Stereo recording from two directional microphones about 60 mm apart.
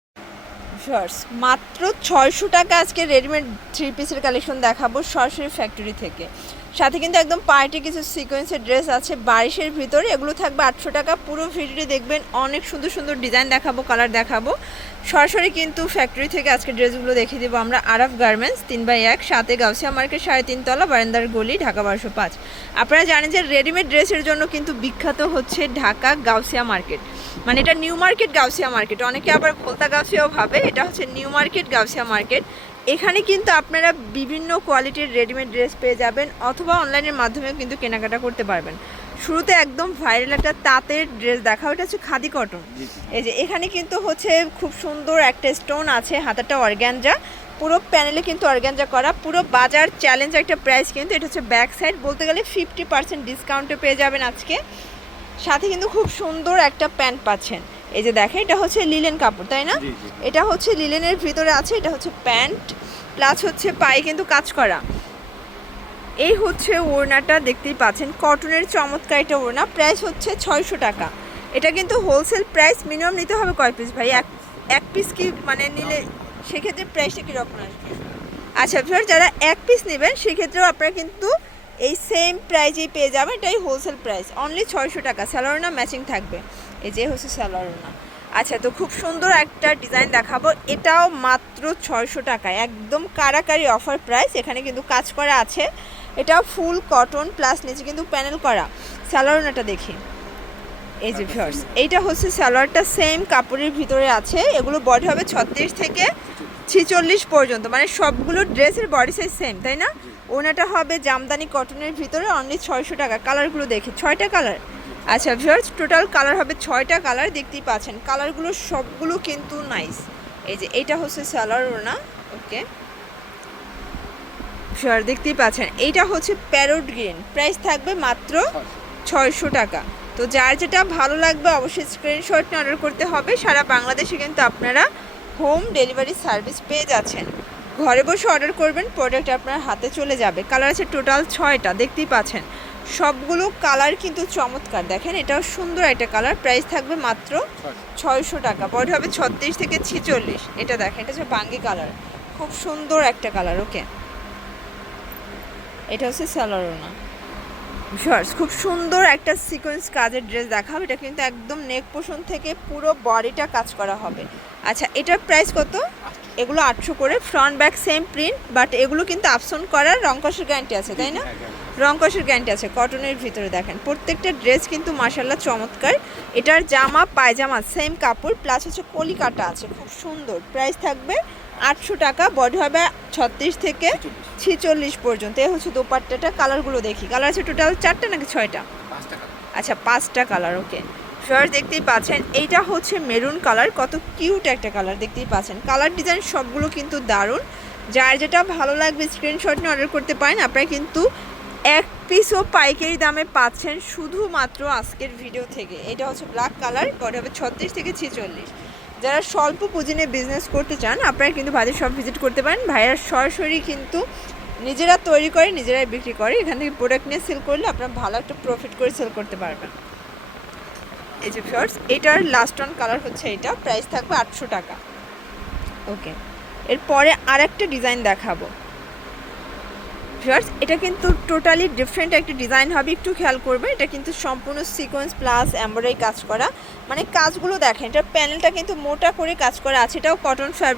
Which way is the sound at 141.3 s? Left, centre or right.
Centre.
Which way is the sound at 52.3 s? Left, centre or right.
Centre.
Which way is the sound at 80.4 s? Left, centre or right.
Left.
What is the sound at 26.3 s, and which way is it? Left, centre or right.
Speech, left.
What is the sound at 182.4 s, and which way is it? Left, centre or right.
Speech, centre.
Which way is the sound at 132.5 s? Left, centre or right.
Centre.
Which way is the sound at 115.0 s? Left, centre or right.
Centre.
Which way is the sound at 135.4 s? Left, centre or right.
Centre.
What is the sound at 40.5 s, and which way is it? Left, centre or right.
Speech, left.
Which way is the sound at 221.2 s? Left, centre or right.
Centre.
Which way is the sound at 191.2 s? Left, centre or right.
Centre.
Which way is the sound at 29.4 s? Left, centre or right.
Centre.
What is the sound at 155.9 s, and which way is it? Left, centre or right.
A woman's voice, centre.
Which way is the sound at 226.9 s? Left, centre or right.
Centre.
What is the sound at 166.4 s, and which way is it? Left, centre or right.
Speech, centre.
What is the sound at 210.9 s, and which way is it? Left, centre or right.
A woman's voice, left.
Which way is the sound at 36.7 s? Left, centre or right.
Centre.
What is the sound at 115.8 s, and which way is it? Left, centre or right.
A woman's voice, left.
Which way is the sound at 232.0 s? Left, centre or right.
Centre.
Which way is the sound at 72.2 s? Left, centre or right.
Left.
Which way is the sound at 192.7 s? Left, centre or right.
Left.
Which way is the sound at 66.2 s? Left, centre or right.
Left.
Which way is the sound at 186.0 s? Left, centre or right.
Centre.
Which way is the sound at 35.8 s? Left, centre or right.
Left.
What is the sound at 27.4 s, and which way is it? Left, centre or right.
Speech, centre.